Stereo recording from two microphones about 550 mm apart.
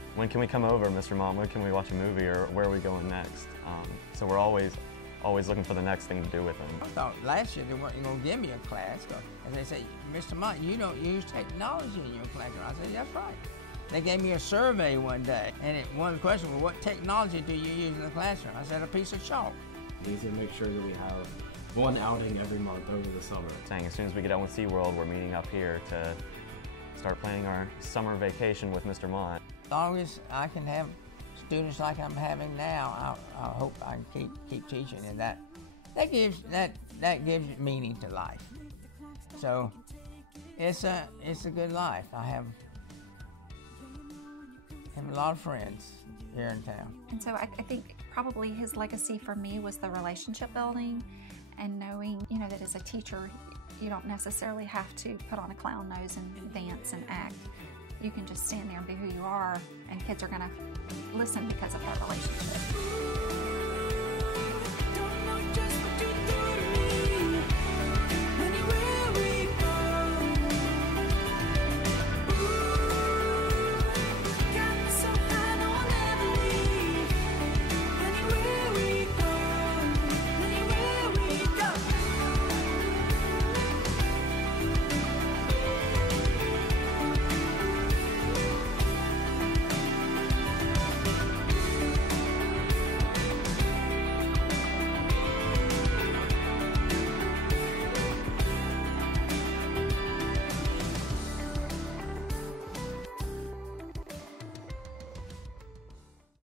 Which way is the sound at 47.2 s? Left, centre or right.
Right.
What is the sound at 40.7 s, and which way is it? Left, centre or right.
Speech, left.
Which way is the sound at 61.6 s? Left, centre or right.
Right.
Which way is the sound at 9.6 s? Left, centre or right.
Left.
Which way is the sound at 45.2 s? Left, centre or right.
Left.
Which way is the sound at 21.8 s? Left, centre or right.
Left.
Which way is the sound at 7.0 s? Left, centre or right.
Left.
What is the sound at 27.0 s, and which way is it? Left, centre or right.
Speech, left.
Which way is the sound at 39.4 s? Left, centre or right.
Left.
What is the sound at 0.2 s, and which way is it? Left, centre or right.
Speech, left.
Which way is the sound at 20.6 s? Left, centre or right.
Left.